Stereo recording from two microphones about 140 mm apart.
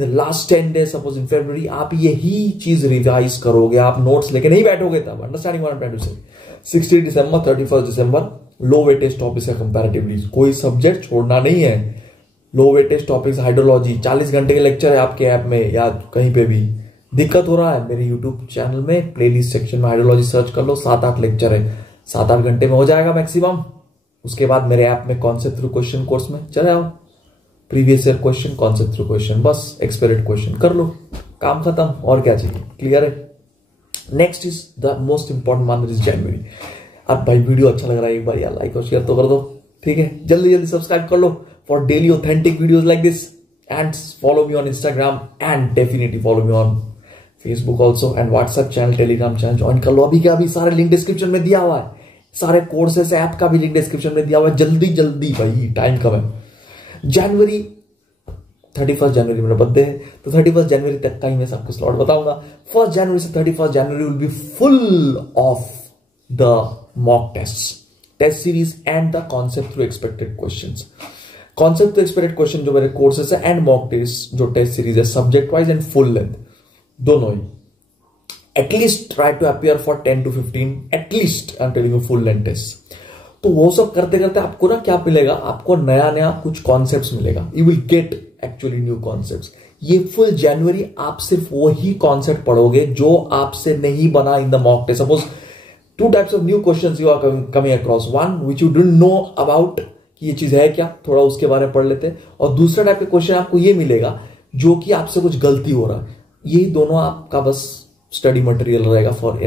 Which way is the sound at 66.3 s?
30° left (ahead or behind).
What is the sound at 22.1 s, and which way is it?
Speech, 30° left (ahead or behind).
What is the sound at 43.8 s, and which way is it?
Speech, 35° left (ahead or behind).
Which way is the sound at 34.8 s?
30° left (ahead or behind).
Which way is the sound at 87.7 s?
35° left (ahead or behind).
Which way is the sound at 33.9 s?
35° left (ahead or behind).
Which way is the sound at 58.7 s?
30° left (ahead or behind).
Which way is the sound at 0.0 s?
35° left (ahead or behind).